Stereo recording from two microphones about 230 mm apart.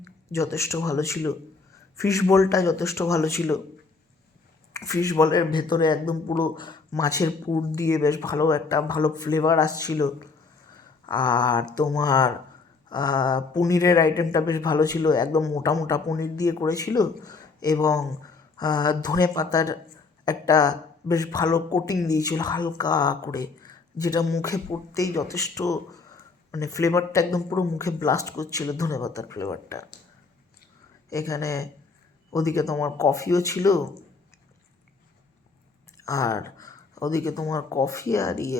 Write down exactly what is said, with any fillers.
যথেষ্ট ভালো ছিল, ফিশ বলটা যথেষ্ট ভালো ছিল। ফিশ বলের ভেতরে একদম পুরো মাছের পুর দিয়ে বেশ ভালো একটা ভালো ফ্লেভার আসছিল। আর তোমার পনিরের আইটেমটা বেশ ভালো ছিল, একদম মোটা মোটা পনির দিয়ে করেছিল এবং ধনে পাতার একটা বেশ ভালো কোটিং দিয়েছিল হালকা করে, যেটা মুখে পড়তেই যথেষ্ট মানে ফ্লেভারটা একদম পুরো মুখে ব্লাস্ট করছিল ধনে পাতার ফ্লেভারটা। এখানে ওদিকে তোমার কফিও ছিল, আর ওদিকে তোমার কফি আর ইয়ে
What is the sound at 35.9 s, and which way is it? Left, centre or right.
Speech, centre.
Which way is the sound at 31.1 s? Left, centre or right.
Centre.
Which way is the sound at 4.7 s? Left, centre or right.
Centre.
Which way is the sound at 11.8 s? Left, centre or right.
Centre.